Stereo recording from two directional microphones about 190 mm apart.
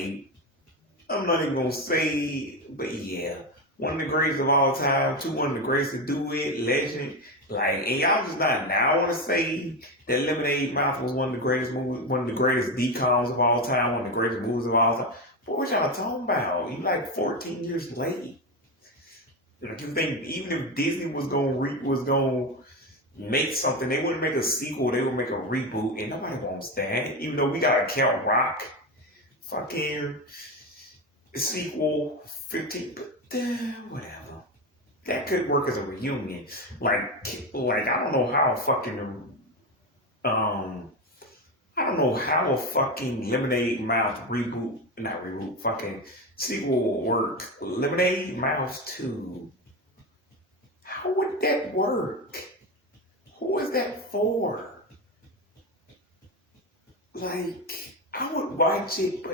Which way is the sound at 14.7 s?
50° left (ahead or behind).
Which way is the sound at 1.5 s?
55° left (ahead or behind).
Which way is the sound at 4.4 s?
50° left (ahead or behind).